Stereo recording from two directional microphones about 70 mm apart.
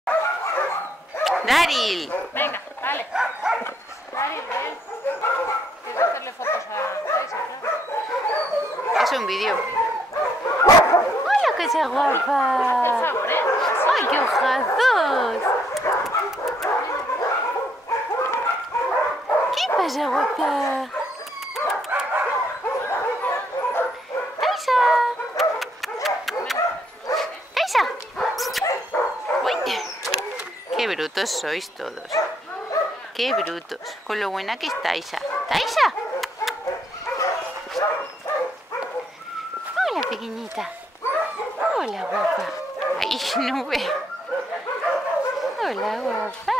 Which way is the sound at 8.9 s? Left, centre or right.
Centre.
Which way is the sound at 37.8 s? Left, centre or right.
Left.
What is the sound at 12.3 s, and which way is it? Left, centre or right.
Speech, centre.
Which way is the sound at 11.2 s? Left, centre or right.
Centre.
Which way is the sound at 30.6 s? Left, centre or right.
Centre.